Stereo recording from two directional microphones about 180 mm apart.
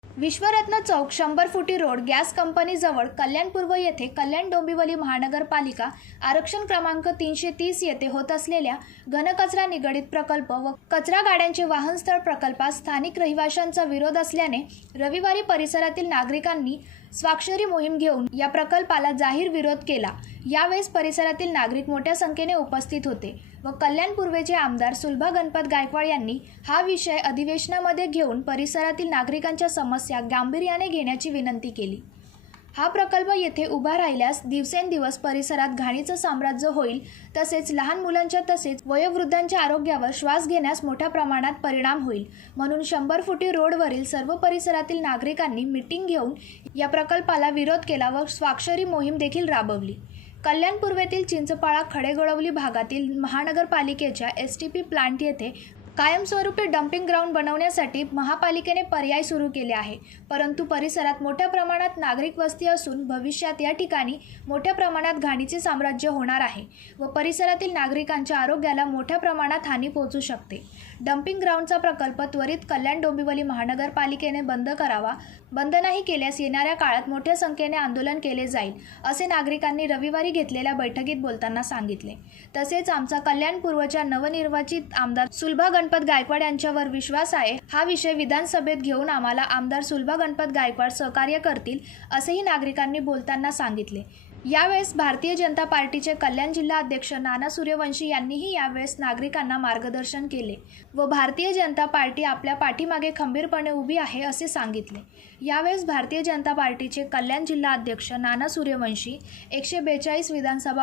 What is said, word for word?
विश्वरत्न चौक शंभर फुटी road gas कंपनीजवळ कल्याण पूर्व येथे कल्याण डोंबिवली महानगरपालिका आरक्षण क्रमांक तीनशे तीस येथे होत असलेल्या घनकचरा निगडीत प्रकल्प व कचरा गाड्यांचे वाहनस्थळ प्रकल्पास स्थानिक रहिवाशांचा विरोध असल्याने रविवारी परिसरातील नागरिकांनी स्वाक्षरी मोहीम घेऊन या प्रकल्पाला जाहीर विरोध केला। यावेळेस परिसरातील नागरिक मोठ्या संख्येने उपस्थित होते व कल्याण पूर्वेचे आमदार सुलभा गणपत गायकवाड यांनी हा विषय अधिवेशनामध्ये घेऊन परिसरातील नागरिकांच्या समस्या गांभीर्याने घेण्याची विनंती केली। हा प्रकल्प येथे उभा राहिल्यास दिवसेंदिवस परिसरात घाणीचं साम्राज्य होईल, तसेच लहान मुलांच्या तसेच वयोवृद्धांच्या आरोग्यावर श्वास घेण्यास मोठ्या प्रमाणात परिणाम होईल। म्हणून शंभर फुटी रोडवरील सर्व परिसरातील नागरिकांनी मीटिंग घेऊन या प्रकल्पाला विरोध केला व स्वाक्षरी मोहीम देखील राबवली। कल्याण पूर्वेतील चिंचपाळा खडेगोळवली भागातील महानगरपालिकेच्या एस टी पी प्लांट येथे कायमस्वरूपी डंपिंग ग्राउंड बनवण्यासाठी महापालिकेने पर्याय सुरू केले आहे, परंतु परिसरात मोठ्या प्रमाणात नागरिक वस्ती असून भविष्यात या ठिकाणी मोठ्या प्रमाणात घाणीचे साम्राज्य होणार आहे व परिसरातील नागरिकांच्या आरोग्याला मोठ्या प्रमाणात हानी पोहोचू शकते। डंपिंग ग्राउंडचा प्रकल्प त्वरित कल्याण डोंबिवली महानगरपालिकेने बंद करावा, बंद नाही केल्यास येणाऱ्या काळात मोठ्या संख्येने आंदोलन केले जाईल, असे नागरिकांनी रविवारी घेतलेल्या बैठकीत बोलताना सांगितले। तसेच आमचा कल्याण पूर्वच्या नवनिर्वाचित आमदार सुलभा गणपत गायकवाड यांच्यावर विश्वास आहे, हा विषय विधानसभेत घेऊन आम्हाला आमदार सुलभा गणपत गायकवाड सहकार्य करतील, असेही नागरिकांनी बोलताना सांगितले। यावेळेस भारतीय जनता पार्टीचे कल्याण जिल्हा अध्यक्ष नाना सूर्यवंशी यांनीही यावेळेस नागरिकांना मार्गदर्शन केले व भारतीय जनता पार्टी आपल्या पाठीमागे खंबीरपणे उभी आहे असे सांगितले। यावेळेस भारतीय जनता पार्टीचे कल्याण जिल्हा अध्यक्ष नाना सूर्यवंशी, एकशे बेचाळीस विधानसभा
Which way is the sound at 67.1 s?
50° left (ahead or behind).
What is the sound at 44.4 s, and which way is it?
A woman's voice, 45° left (ahead or behind).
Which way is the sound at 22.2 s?
45° left (ahead or behind).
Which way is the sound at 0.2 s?
50° left (ahead or behind).